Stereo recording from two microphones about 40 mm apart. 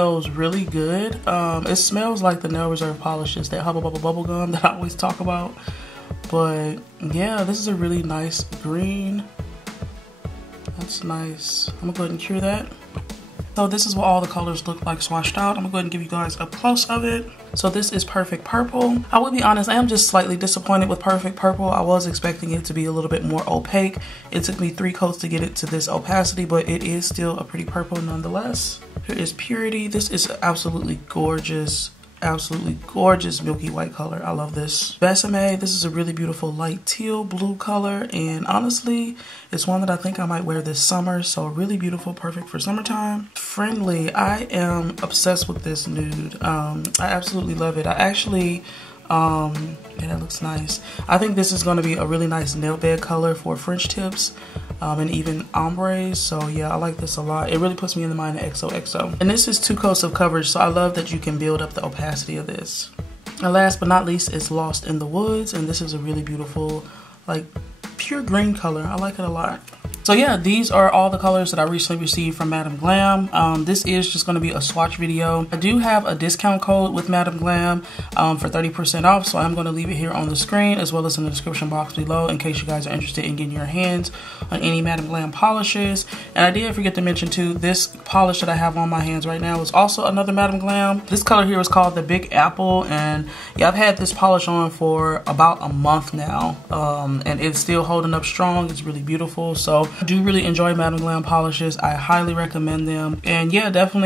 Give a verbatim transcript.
Smells really good. Um, it smells like the Nail Reserve polishes, that Hubba Bubba bubble gum that I always talk about. But yeah, this is a really nice green. That's nice. I'm gonna go ahead and cure that. So this is what all the colors look like swatched out. I'm gonna go ahead and give you guys up close of it. So this is Perfect Purple. I will be honest, I am just slightly disappointed with Perfect Purple. I was expecting it to be a little bit more opaque. It took me three coats to get it to this opacity, but it is still a pretty purple nonetheless. Here is Purity. This is absolutely gorgeous. Absolutely gorgeous milky white color. I love this. Besame, this is a really beautiful light teal blue color, and honestly it's one that I think I might wear this summer, so really beautiful, perfect for summertime. Friendly, I am obsessed with this nude. um I absolutely love it. I actually um yeah, that looks nice. I think this is going to be a really nice nail bed color for French tips um, and even ombres. So yeah, I like this a lot. It really puts me in the mind of X O X O. And this is two coats of coverage, so I love that you can build up the opacity of this. And last but not least is Lost in the Woods, and this is a really beautiful, like, pure green color. I like it a lot. So yeah, these are all the colors that I recently received from Madam Glam. Um, this is just going to be a swatch video. I do have a discount code with Madam Glam um, for thirty percent off, so I'm going to leave it here on the screen as well as in the description box below in case you guys are interested in getting your hands on any Madam Glam polishes. And I did forget to mention too, this polish that I have on my hands right now is also another Madam Glam. This color here is called the Big Apple, and yeah, I've had this polish on for about a month now, um, and it's still holding up strong. It's really beautiful. So I do really enjoy Madam Glam polishes. I highly recommend them. And yeah, definitely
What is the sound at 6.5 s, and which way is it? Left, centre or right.
Speech, left.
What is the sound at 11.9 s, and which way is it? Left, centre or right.
Speech, centre.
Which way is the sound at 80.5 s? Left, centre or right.
Left.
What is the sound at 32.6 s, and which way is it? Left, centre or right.
Speech, centre.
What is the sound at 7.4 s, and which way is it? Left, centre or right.
Speech, centre.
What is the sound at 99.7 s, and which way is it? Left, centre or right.
Speech, centre.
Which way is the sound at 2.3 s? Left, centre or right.
Centre.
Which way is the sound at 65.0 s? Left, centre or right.
Centre.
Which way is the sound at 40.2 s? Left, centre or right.
Centre.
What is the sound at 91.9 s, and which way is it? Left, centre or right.
Speech, centre.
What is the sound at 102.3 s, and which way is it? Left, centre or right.
Speech, centre.